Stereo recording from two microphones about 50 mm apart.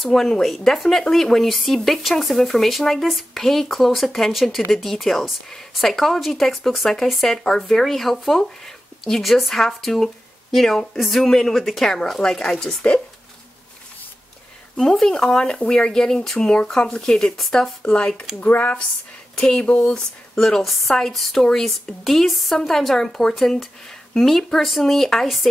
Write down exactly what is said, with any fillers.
one way. Definitely, when you see big chunks of information like this, pay close attention to the details. Psychology textbooks, like I said, are very helpful. You just have to, you know, zoom in with the camera, like I just did. Moving on, we are getting to more complicated stuff like graphs, tables, little side stories. These sometimes are important. Me personally, I say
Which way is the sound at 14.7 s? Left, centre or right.
Centre.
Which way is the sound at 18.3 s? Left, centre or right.
Left.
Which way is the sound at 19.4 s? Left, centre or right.
Centre.